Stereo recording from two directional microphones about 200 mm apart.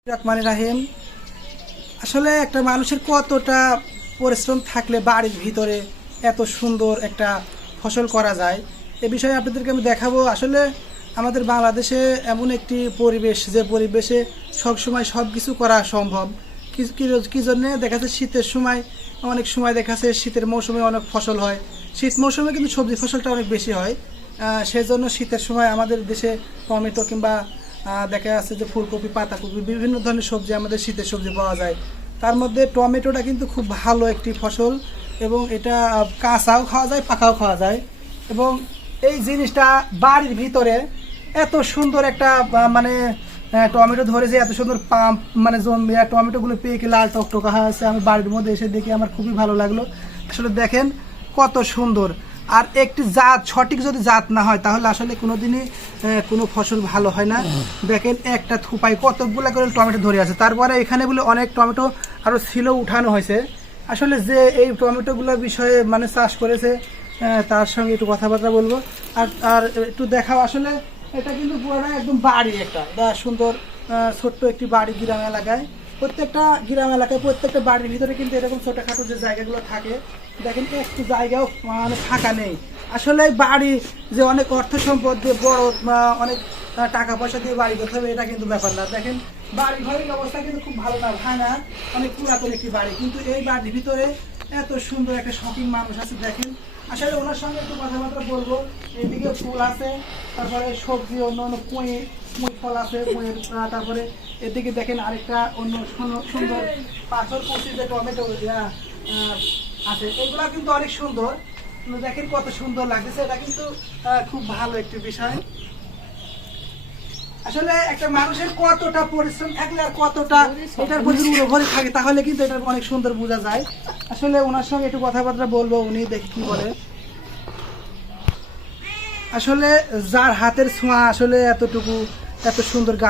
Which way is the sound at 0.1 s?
Centre (ahead or behind).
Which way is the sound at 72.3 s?
Centre (ahead or behind).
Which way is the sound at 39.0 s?
5° right (ahead or behind).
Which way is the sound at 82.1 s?
Centre (ahead or behind).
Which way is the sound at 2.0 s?
Centre (ahead or behind).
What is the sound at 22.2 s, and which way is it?
Speech, centre (ahead or behind).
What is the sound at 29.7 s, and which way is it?
Speech, 5° right (ahead or behind).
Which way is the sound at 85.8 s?
5° left (ahead or behind).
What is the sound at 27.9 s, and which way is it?
Speech, centre (ahead or behind).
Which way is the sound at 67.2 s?
5° right (ahead or behind).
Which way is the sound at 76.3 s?
20° right (ahead or behind).